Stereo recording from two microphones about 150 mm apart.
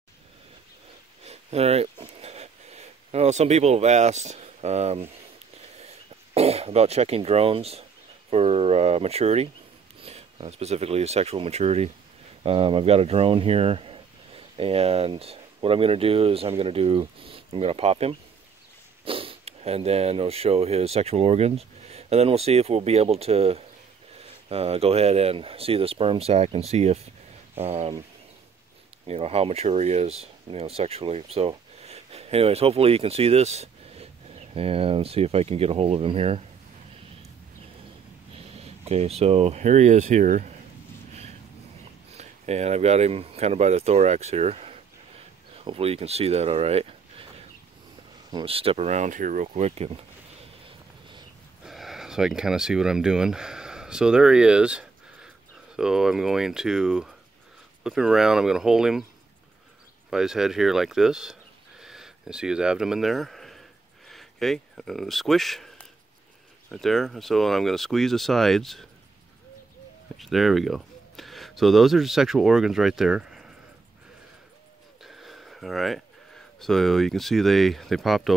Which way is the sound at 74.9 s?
Centre (ahead or behind).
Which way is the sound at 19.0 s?
35° right (ahead or behind).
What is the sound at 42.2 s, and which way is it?
Speech, 45° right (ahead or behind).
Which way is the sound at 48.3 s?
35° right (ahead or behind).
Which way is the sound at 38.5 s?
45° right (ahead or behind).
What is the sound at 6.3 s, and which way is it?
Speech, 45° right (ahead or behind).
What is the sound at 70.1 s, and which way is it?
Speech, centre (ahead or behind).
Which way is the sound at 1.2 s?
45° right (ahead or behind).